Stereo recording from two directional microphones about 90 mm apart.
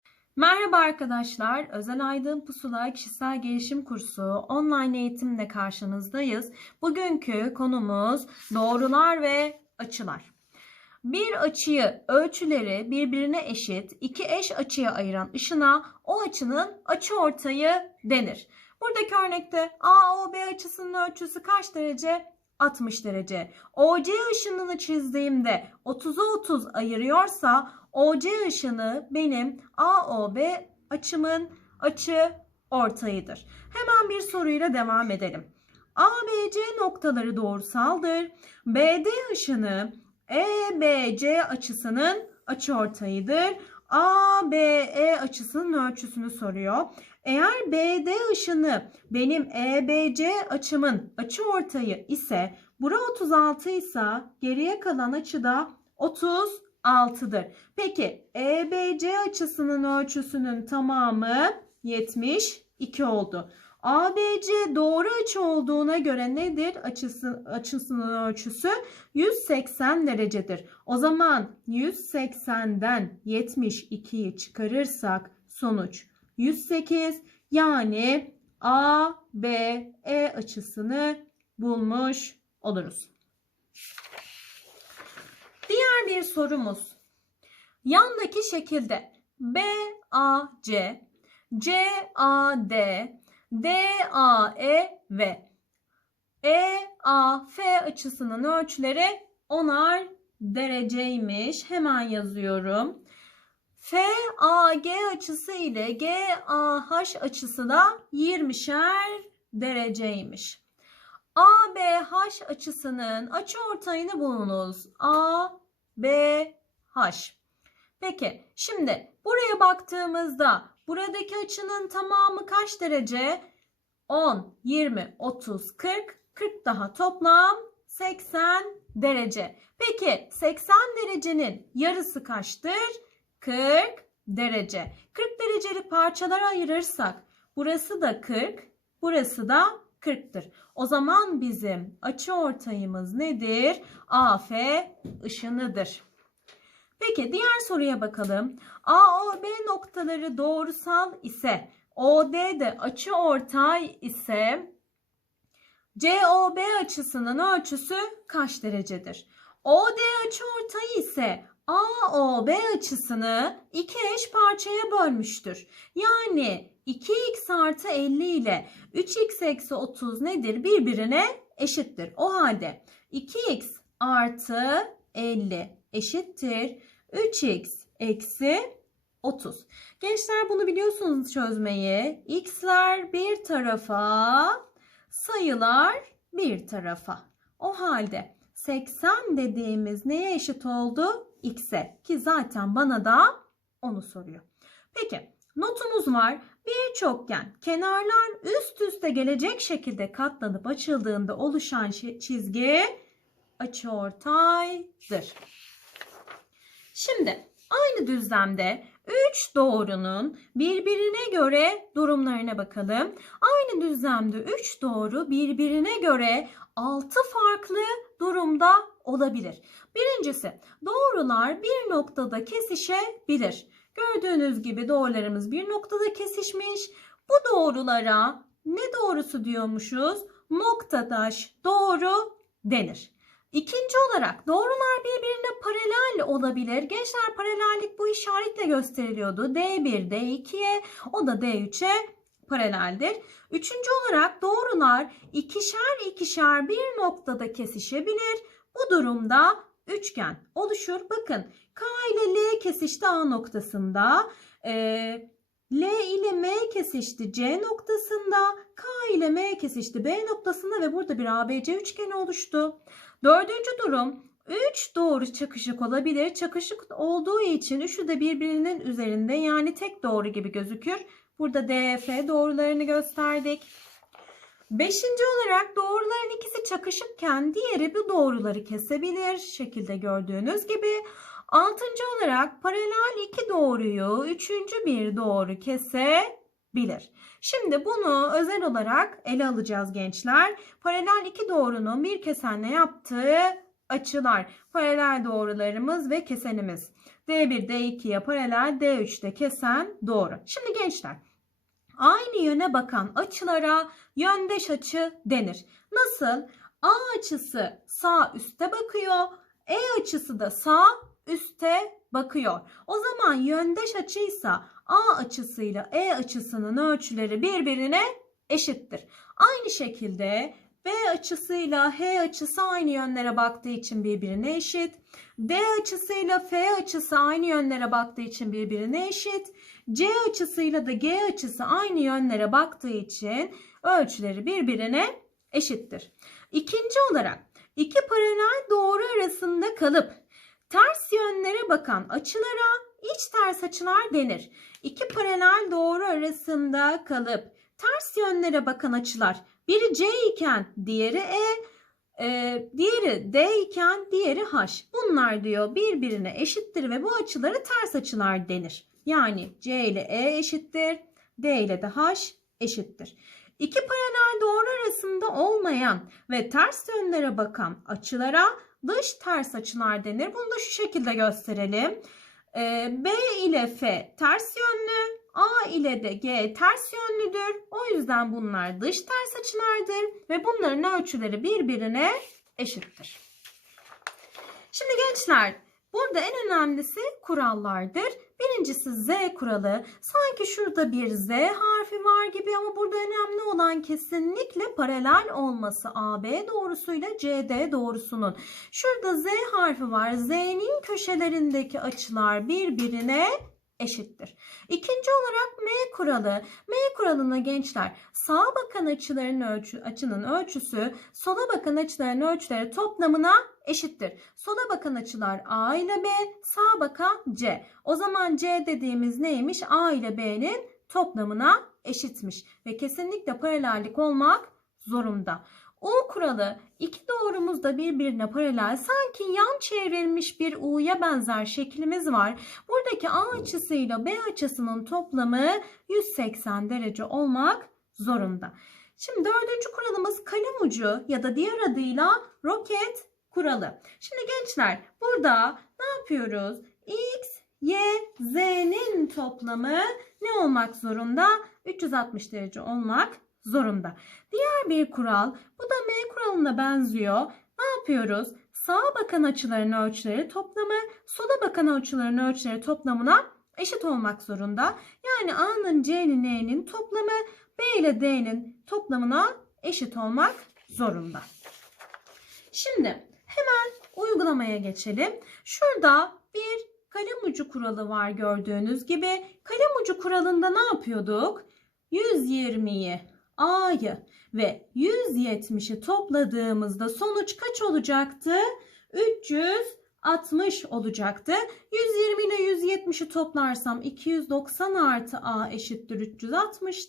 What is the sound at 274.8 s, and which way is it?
A woman's voice, 35° left (ahead or behind).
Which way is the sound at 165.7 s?
35° left (ahead or behind).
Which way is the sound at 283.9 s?
20° left (ahead or behind).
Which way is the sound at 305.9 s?
35° left (ahead or behind).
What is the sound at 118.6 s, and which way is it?
Speech, 35° left (ahead or behind).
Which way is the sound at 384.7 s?
25° left (ahead or behind).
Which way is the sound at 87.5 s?
25° left (ahead or behind).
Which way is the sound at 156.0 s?
30° left (ahead or behind).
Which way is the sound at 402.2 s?
30° left (ahead or behind).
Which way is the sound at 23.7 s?
30° left (ahead or behind).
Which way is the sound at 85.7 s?
30° left (ahead or behind).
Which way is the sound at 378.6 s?
15° left (ahead or behind).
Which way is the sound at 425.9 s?
20° left (ahead or behind).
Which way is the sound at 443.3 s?
40° left (ahead or behind).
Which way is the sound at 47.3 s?
30° left (ahead or behind).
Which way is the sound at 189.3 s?
25° left (ahead or behind).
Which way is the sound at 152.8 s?
15° left (ahead or behind).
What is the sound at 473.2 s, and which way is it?
Speech, 40° left (ahead or behind).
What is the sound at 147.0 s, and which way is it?
Speech, 30° left (ahead or behind).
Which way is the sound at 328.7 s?
30° left (ahead or behind).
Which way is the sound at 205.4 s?
Centre (ahead or behind).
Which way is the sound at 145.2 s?
5° left (ahead or behind).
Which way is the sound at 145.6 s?
25° left (ahead or behind).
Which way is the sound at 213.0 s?
20° left (ahead or behind).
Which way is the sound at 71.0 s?
35° left (ahead or behind).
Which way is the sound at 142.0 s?
35° left (ahead or behind).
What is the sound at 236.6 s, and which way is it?
Speech, 20° left (ahead or behind).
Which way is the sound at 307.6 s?
35° left (ahead or behind).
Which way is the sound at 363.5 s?
25° left (ahead or behind).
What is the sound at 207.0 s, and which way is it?
A woman's voice, 50° left (ahead or behind).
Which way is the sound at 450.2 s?
25° left (ahead or behind).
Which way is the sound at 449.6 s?
35° left (ahead or behind).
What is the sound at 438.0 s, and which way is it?
A woman's voice, 30° left (ahead or behind).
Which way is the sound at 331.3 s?
30° left (ahead or behind).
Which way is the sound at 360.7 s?
20° left (ahead or behind).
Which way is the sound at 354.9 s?
35° left (ahead or behind).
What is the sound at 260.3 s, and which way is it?
A woman's voice, 35° left (ahead or behind).